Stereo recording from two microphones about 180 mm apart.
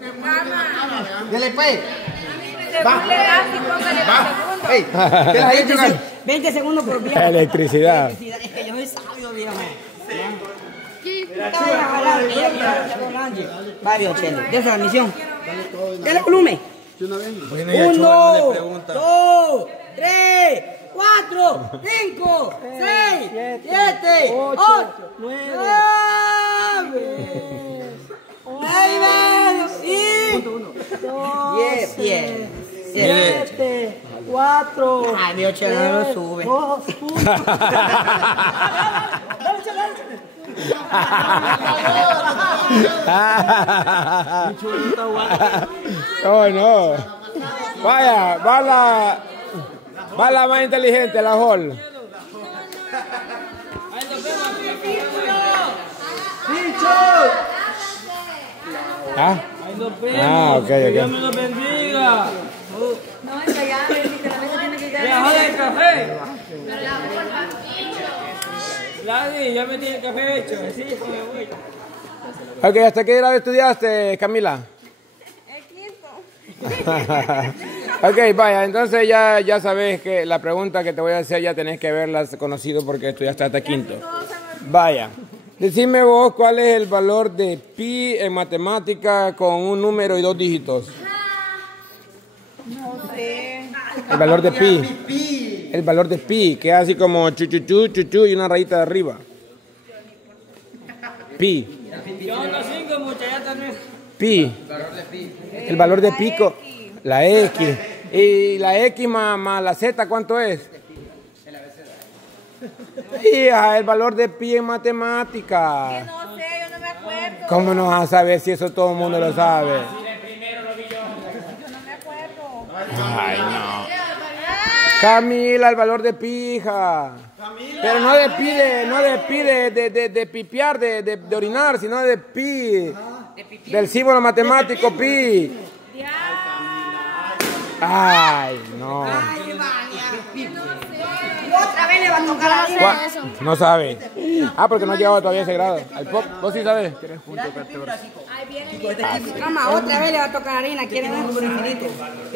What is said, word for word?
Dele pa' ahí. Va. Va. Ey, te la he dicho, veinte segundos por vía. Electricidad. Es que yo soy sabio, viejo. Varios cheles. De esa transmisión. Dale volumen. Uno, dos, tres, cuatro, cinco, seis, siete, ocho, nueve. Diez, siete, cuatro. Ay, mi ocho no lo sube. Dos, uno. Oh, no. Vaya, va la, va la más inteligente, la Hall. ¿Ah? Ah, ok, ok. Que Dios me lo bendiga. No, es que ya, literalmente tiene que quedar. Ya, joder el café. Ladi, ya me tiene el café hecho. Sí, me voy. Ok, ¿hasta qué grado estudiaste, Camila? El quinto. Ok, vaya, entonces ya, ya sabes que la pregunta que te voy a hacer ya tenés que haberla conocido porque estudiaste hasta quinto. Vaya. Decime vos cuál es el valor de pi en matemática con un número y dos dígitos. No sé. El valor de pi. El valor de pi, que es así como chu chu chu chu chu y una rayita de arriba. Pi. Pi. El valor de pico. La X. Y la X más, más la Z, ¿cuánto es? Hija, el valor de pi en matemática. Que no sé, yo no me acuerdo. ¿Cómo no vas a saber si eso todo el mundo lo sabe? Yo no me acuerdo. Ay, no. Camila, el valor de pi, hija. Pero no de pi, de, no de pi de, de, de, de pipiar, de, de, de orinar, sino de pi. Del símbolo matemático pi. Ay, no. Otra vez le va a tocar la vida. No sabe. Ah, porque no ha llegado todavía ese grado. Al pop, vos sí sabes. Ahí viene. Otra vez le va a tocar harina. Quiere ver por infinito.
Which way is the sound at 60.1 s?
30° left (ahead or behind).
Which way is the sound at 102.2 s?
35° right (ahead or behind).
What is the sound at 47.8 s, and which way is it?
A man's voice, 25° left (ahead or behind).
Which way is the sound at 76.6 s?
20° left (ahead or behind).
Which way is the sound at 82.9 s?
40° left (ahead or behind).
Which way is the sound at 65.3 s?
35° right (ahead or behind).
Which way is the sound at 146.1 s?
20° right (ahead or behind).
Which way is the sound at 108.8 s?
10° left (ahead or behind).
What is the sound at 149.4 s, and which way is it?
A woman's voice, 15° right (ahead or behind).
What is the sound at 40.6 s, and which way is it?
Speech, 15° left (ahead or behind).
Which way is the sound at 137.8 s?
15° left (ahead or behind).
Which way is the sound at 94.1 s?
20° left (ahead or behind).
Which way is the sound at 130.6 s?
10° left (ahead or behind).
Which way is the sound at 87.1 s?
25° left (ahead or behind).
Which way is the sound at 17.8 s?
40° left (ahead or behind).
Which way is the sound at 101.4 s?
20° left (ahead or behind).